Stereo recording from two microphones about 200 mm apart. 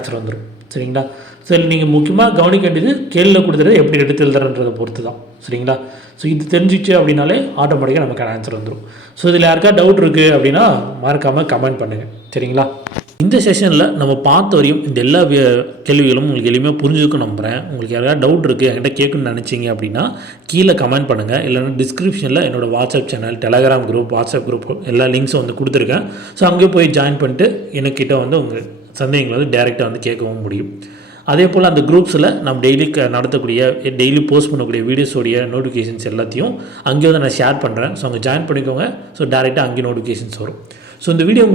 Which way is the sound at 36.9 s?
60° right (ahead or behind).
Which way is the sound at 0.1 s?
80° right.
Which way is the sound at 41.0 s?
55° right (ahead or behind).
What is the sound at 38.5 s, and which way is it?
Speech, 80° right.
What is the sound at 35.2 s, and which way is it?
A man's voice, 90° right.